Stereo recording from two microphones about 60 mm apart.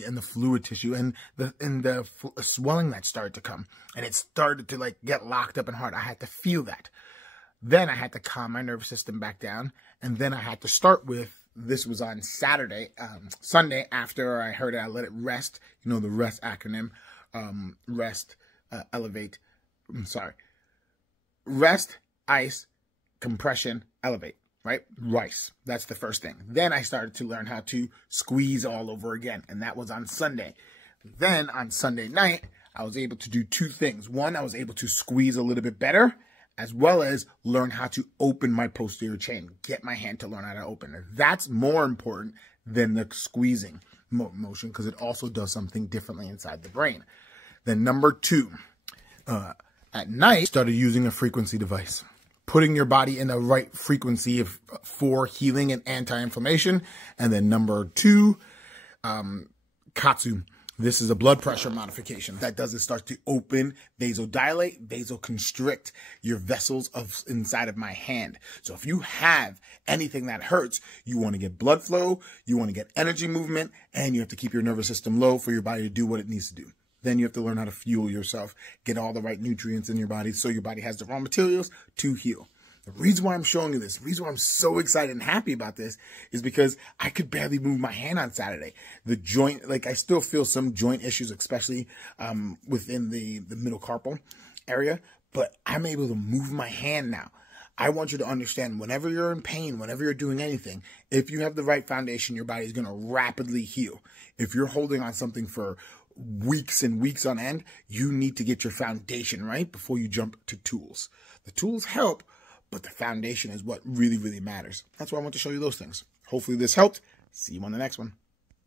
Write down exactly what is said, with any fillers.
and the fluid tissue and the and the swelling that started to come, and it started to like get locked up and hard. I had to feel that. Then I had to calm my nervous system back down, and then I had to start with, this was on Saturday, um, Sunday after I heard it, I let it rest. You know, the REST acronym, um, rest, uh, elevate, I'm sorry, rest, ice, compression, elevate, right? RICE. That's the first thing. Then I started to learn how to squeeze all over again, and that was on Sunday. Then on Sunday night, I was able to do two things. One, I was able to squeeze a little bit better, as well as learn how to open my posterior chain, get my hand to learn how to open it. That's more important than the squeezing mo motion, because it also does something differently inside the brain. Then number two, uh, at night, started using a frequency device. Putting your body in the right frequency of, for healing and anti-inflammation. And then number two, um, Katsu. This is a blood pressure modification. That does it start to open, vasodilate, vasoconstrict your vessels of inside of my hand. So if you have anything that hurts, you want to get blood flow, you want to get energy movement, and you have to keep your nervous system low for your body to do what it needs to do. Then you have to learn how to fuel yourself, get all the right nutrients in your body so your body has the raw materials to heal. The reason why I'm showing you this, the reason why I'm so excited and happy about this is because I could barely move my hand on Saturday. The joint, like I still feel some joint issues, especially um, within the, the middle carpal area, but I'm able to move my hand now. I want you to understand, whenever you're in pain, whenever you're doing anything, if you have the right foundation, your body is going to rapidly heal. If you're holding on something for weeks and weeks on end, you need to get your foundation right before you jump to tools. The tools help, but the foundation is what really, really matters. That's why I want to show you those things. Hopefully this helped. See you on the next one.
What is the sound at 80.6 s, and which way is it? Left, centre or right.
Speech, centre.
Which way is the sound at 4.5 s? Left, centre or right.
Left.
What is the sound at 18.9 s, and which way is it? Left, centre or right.
Speech, left.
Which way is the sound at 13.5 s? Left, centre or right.
Left.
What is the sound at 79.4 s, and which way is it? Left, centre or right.
Speech, left.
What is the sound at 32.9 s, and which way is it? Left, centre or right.
Speech, left.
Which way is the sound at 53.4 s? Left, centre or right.
Left.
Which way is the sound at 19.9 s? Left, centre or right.
Left.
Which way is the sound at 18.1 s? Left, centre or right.
Left.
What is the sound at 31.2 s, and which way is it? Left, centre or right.
Speech, left.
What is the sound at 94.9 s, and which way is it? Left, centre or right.
Speech, left.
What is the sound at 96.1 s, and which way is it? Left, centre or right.
Speech, left.